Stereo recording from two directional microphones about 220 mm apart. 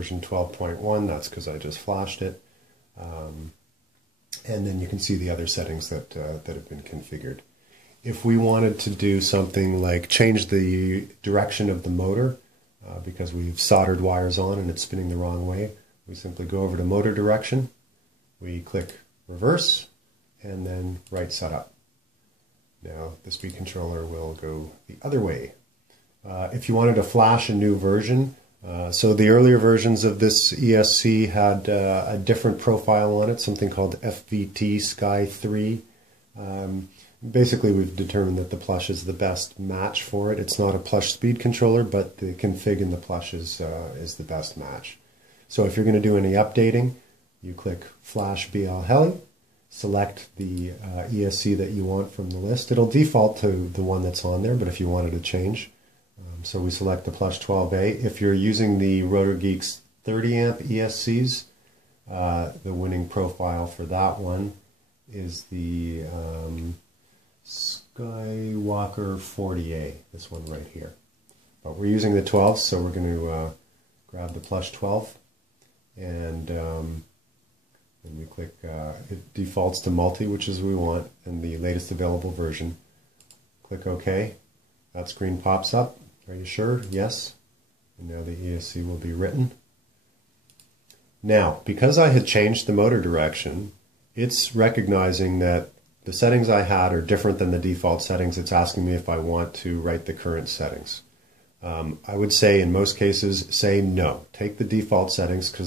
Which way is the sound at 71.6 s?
35° right (ahead or behind).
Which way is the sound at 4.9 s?
40° right (ahead or behind).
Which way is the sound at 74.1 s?
35° right (ahead or behind).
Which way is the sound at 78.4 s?
40° right (ahead or behind).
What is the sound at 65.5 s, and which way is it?
Speech, 35° right (ahead or behind).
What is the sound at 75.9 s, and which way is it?
Speech, 40° right (ahead or behind).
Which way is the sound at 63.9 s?
35° right (ahead or behind).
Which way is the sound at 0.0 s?
40° right (ahead or behind).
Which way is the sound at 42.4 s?
40° right (ahead or behind).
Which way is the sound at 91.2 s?
40° right (ahead or behind).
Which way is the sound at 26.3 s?
40° right (ahead or behind).